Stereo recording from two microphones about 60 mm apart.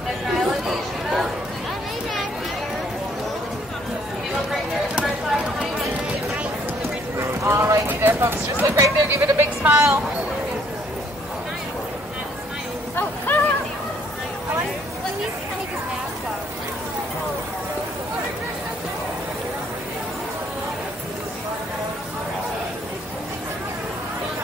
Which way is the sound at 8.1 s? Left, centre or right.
Right.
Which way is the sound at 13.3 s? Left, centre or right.
Left.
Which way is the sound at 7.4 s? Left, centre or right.
Right.